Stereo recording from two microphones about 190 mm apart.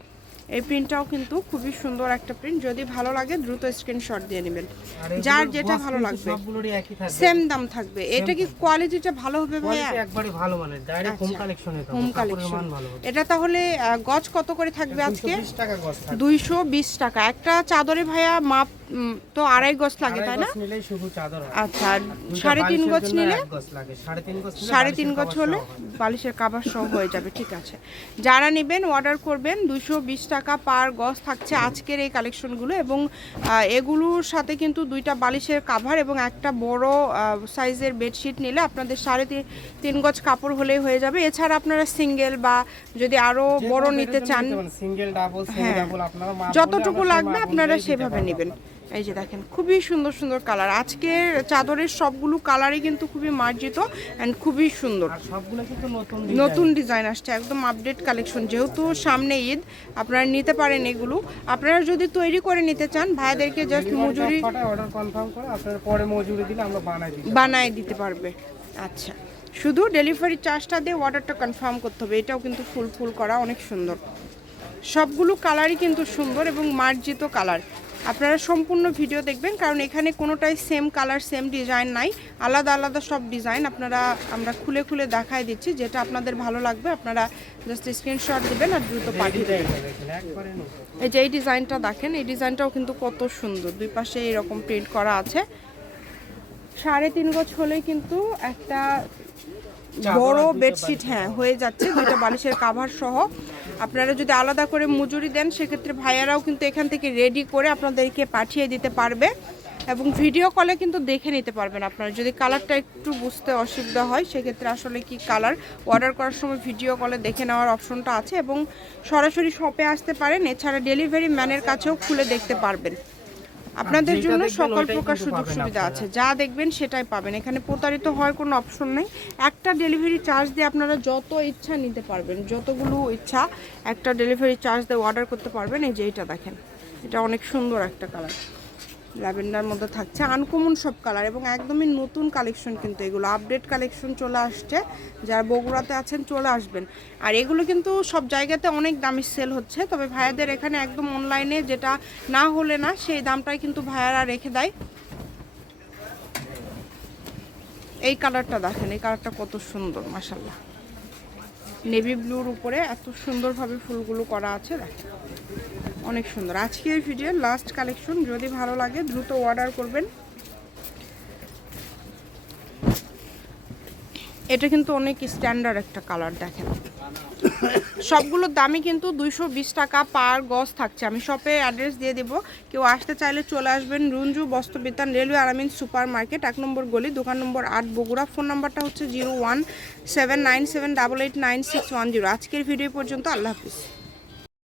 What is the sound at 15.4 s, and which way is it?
Speech, 15° right (ahead or behind).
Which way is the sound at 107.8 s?
20° left (ahead or behind).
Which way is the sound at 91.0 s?
10° right (ahead or behind).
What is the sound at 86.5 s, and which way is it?
A woman's voice, centre (ahead or behind).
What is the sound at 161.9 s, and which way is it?
Speech, centre (ahead or behind).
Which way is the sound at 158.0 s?
Centre (ahead or behind).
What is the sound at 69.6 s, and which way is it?
Speech, centre (ahead or behind).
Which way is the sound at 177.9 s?
Centre (ahead or behind).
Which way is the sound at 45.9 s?
10° right (ahead or behind).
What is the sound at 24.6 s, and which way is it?
Speech, centre (ahead or behind).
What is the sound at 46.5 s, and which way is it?
Speech, 5° left (ahead or behind).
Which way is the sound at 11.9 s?
Centre (ahead or behind).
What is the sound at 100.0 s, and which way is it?
Speech, 10° left (ahead or behind).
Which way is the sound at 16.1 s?
Centre (ahead or behind).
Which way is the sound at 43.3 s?
5° left (ahead or behind).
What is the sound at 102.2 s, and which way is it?
Speech, 10° left (ahead or behind).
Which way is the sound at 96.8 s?
10° right (ahead or behind).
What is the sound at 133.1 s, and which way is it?
Speech, 10° left (ahead or behind).